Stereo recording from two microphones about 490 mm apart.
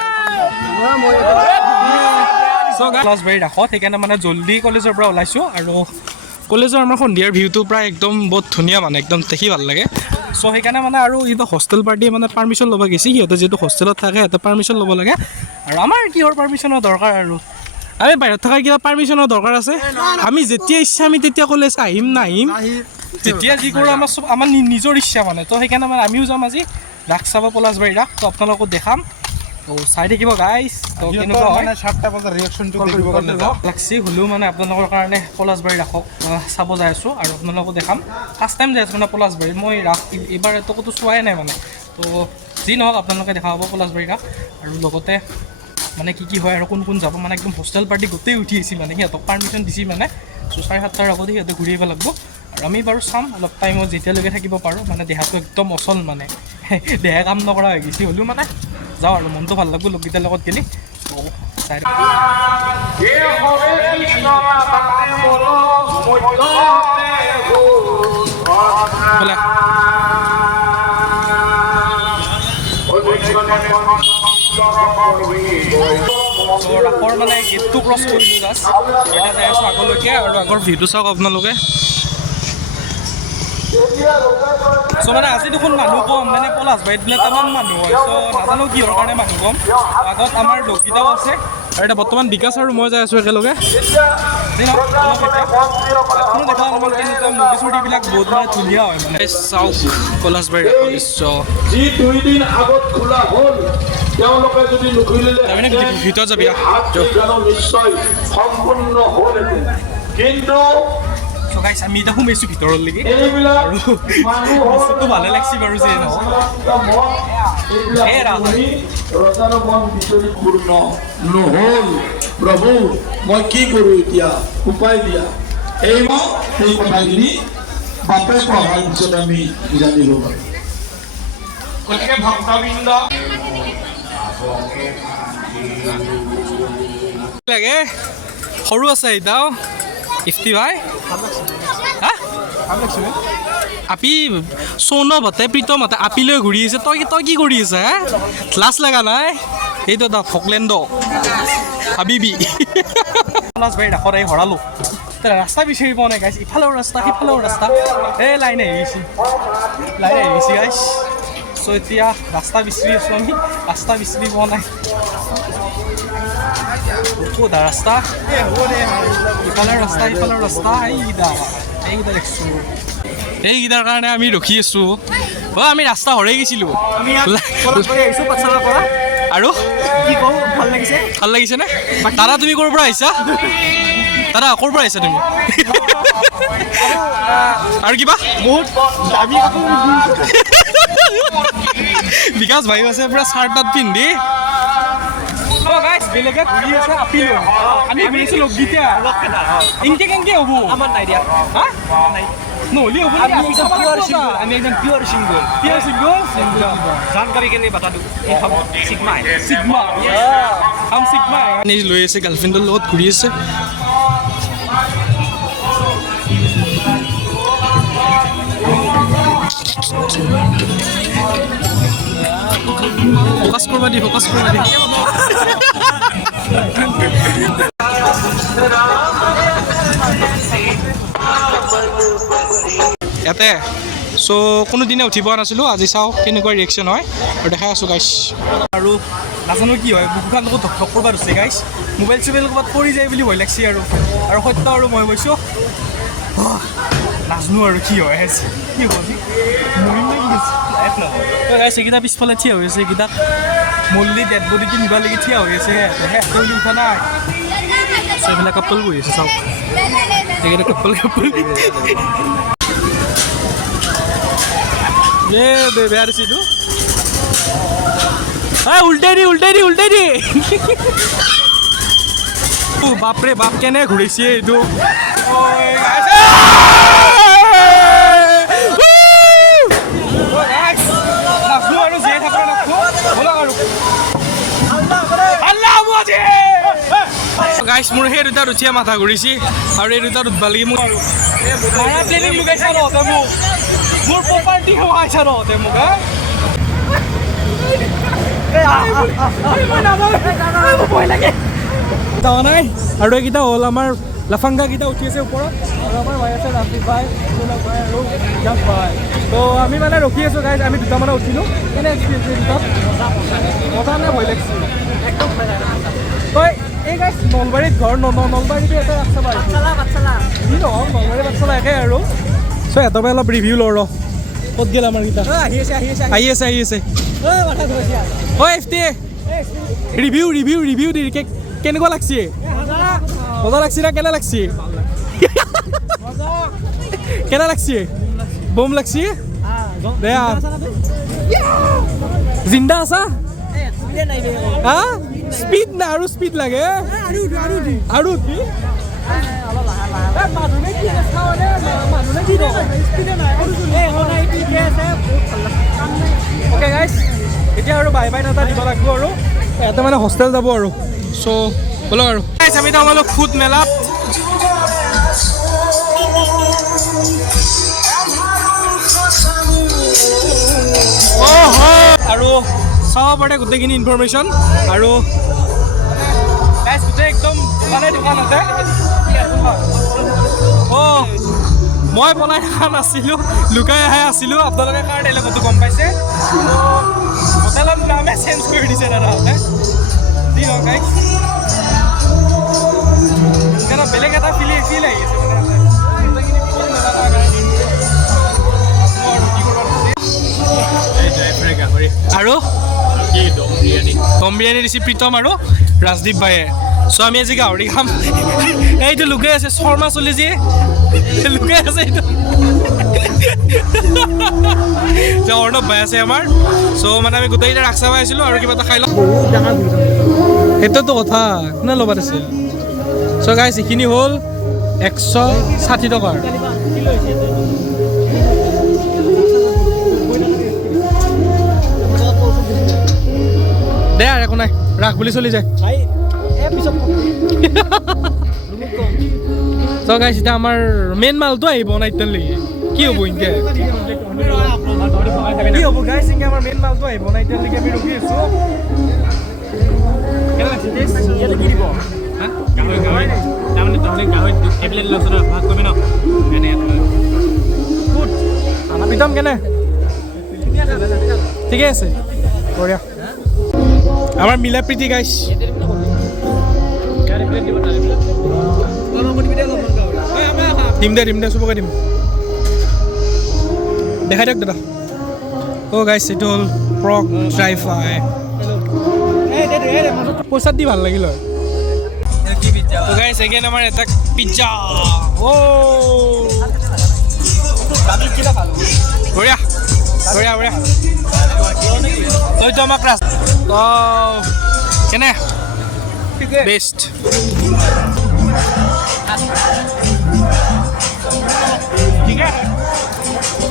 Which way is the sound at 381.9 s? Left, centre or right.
Right.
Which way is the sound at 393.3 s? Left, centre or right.
Right.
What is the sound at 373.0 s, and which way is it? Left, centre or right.
A man's voice, right.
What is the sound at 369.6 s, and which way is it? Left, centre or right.
Music, right.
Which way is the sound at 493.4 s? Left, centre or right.
Right.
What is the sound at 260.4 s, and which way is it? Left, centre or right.
Speech, right.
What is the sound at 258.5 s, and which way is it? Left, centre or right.
Speech, right.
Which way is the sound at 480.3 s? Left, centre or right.
Centre.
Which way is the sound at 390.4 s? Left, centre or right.
Right.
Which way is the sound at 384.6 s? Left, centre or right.
Right.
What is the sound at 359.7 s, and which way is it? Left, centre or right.
Speech, centre.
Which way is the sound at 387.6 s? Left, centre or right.
Right.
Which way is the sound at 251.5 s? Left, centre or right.
Right.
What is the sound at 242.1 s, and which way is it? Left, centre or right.
Speech, right.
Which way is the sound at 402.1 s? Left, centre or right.
Right.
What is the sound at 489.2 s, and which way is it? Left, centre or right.
Speech, right.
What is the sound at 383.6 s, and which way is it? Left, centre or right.
Music, right.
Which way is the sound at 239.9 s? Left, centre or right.
Right.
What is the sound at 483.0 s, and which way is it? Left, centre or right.
Speech, right.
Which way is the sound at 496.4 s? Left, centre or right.
Right.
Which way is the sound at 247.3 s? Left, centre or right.
Right.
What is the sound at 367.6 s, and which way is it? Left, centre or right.
Music, right.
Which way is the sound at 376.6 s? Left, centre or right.
Right.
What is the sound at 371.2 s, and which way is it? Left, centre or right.
Speech, right.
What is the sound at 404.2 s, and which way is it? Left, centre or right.
A man's voice, right.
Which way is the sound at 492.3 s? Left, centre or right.
Right.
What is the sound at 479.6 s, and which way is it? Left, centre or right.
Chatter, centre.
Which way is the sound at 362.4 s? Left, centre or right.
Right.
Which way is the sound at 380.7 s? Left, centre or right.
Right.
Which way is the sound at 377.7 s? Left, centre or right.
Right.